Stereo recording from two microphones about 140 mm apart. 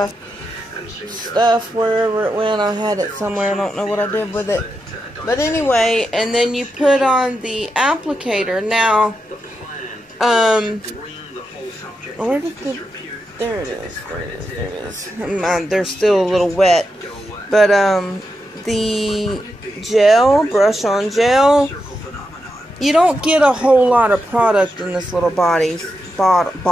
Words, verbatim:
stuff wherever it went. I had it somewhere. I don't know what I did with it. But anyway, and then you put on the applicator. Now, um, where did the, there it is, there it is, there it is. Um, they're still a little wet. But, um, the gel, brush on gel, you don't get a whole lot of product in this little body, bottle.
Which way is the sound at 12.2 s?
10° right (ahead or behind).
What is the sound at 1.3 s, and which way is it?
Speech, 30° right (ahead or behind).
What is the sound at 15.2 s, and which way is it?
Speech, 5° right (ahead or behind).